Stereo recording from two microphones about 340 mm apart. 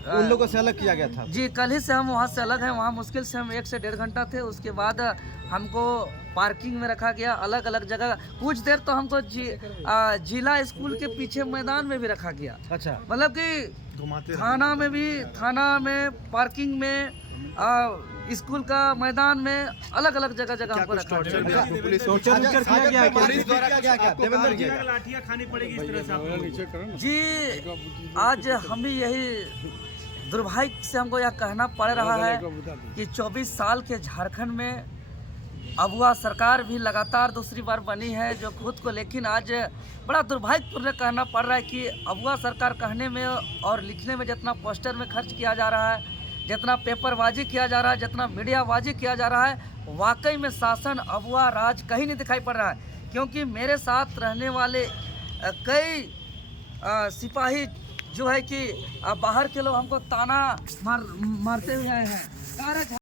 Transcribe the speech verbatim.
उन लोगों से अलग किया गया था? जी, कल ही से हम वहाँ से अलग हैं। वहाँ मुश्किल से हम एक से डेढ़ घंटा थे। उसके बाद हमको पार्किंग में रखा गया, अलग अलग जगह। कुछ देर तो हमको जी, जिला स्कूल के पीछे मैदान में भी रखा गया। अच्छा, मतलब कि थाना में भी, थाना में, पार्किंग में, स्कूल का मैदान में, अलग अलग जगह जगह हमको रखा गया। लाठियां खानी पड़ेगी इस तरह से? जी, आज हम भी यही दुर्भाग्य से हमको यह कहना पड़ रहा है कि चौबीस साल के झारखंड में अगुआ सरकार भी लगातार दूसरी बार बनी है जो खुद को, लेकिन आज बड़ा दुर्भाग्यपूर्ण कहना पड़ रहा है कि अगुआ सरकार कहने में और लिखने में जितना पोस्टर में खर्च किया जा रहा है, जितना पेपरबाजी किया जा रहा है, जितना मीडियाबाजी किया जा रहा है, वाकई में शासन अगुआ राज कहीं नहीं दिखाई पड़ रहा है। क्योंकि मेरे साथ रहने वाले कई सिपाही जो है कि बाहर के लोग हमको ताना मार मारते हुए आए हैं।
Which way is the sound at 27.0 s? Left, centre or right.
Centre.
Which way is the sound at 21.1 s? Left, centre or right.
Left.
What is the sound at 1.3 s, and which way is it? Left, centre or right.
Speech, centre.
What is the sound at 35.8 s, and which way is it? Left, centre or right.
A man's voice, centre.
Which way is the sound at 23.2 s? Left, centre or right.
Left.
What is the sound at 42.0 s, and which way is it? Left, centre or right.
A man's voice, centre.